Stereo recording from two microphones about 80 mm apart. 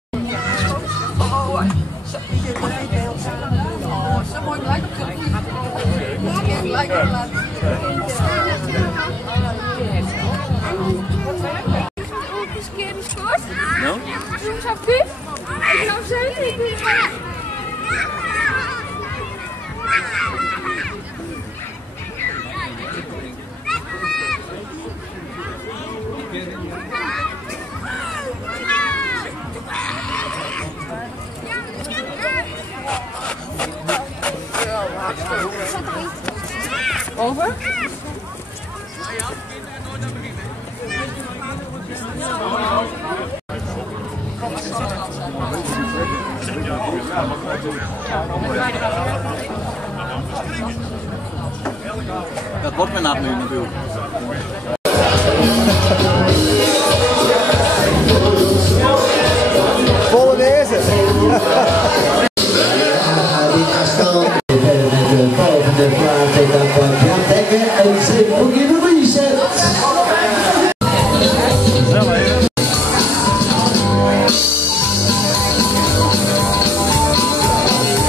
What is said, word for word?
Oh, zo mooi lijkt op het lijkt op laten This kid is scored? No? Jongens, have dit? Ik nou zeker niet. Over? Dat wordt mijn naam nu natuurlijk. Volle deze!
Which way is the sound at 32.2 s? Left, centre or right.
Centre.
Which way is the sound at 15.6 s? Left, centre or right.
Centre.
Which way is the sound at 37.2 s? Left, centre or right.
Left.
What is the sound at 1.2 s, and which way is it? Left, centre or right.
Music, centre.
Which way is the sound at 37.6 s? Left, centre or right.
Centre.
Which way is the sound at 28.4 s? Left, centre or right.
Centre.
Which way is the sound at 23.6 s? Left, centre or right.
Centre.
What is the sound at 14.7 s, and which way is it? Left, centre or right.
Speech, left.